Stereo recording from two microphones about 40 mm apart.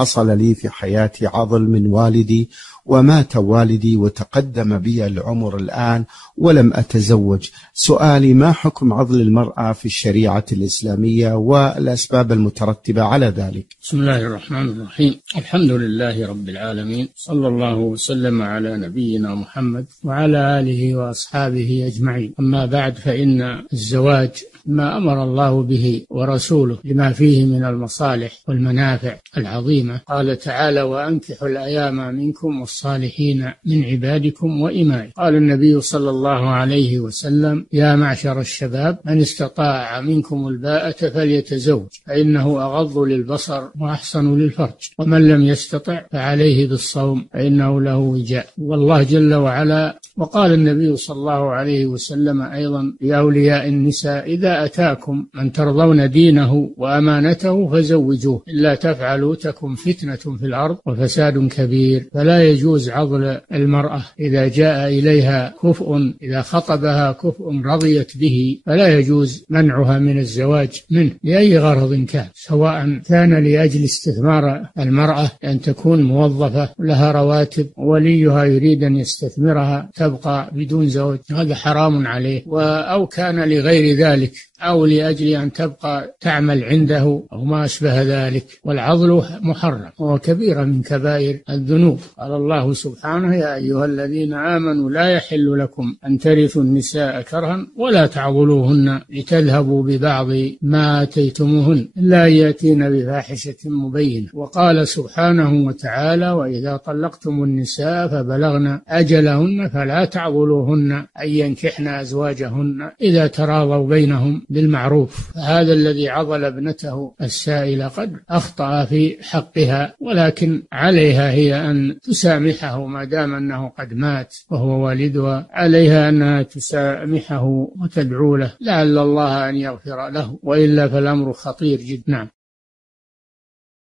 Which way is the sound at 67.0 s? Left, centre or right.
Centre.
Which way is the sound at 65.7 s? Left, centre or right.
Centre.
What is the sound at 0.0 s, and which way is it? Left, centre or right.
Speech, centre.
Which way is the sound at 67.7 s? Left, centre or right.
Centre.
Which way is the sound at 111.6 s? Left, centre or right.
Centre.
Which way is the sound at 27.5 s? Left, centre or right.
Centre.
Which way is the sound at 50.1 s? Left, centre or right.
Centre.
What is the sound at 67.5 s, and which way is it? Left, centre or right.
A man's voice, centre.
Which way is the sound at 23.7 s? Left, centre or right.
Centre.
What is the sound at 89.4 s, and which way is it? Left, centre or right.
A man's voice, centre.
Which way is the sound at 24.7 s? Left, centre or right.
Centre.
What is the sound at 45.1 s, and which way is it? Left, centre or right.
A man's voice, centre.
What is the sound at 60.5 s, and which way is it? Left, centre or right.
A man's voice, centre.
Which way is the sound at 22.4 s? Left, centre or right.
Centre.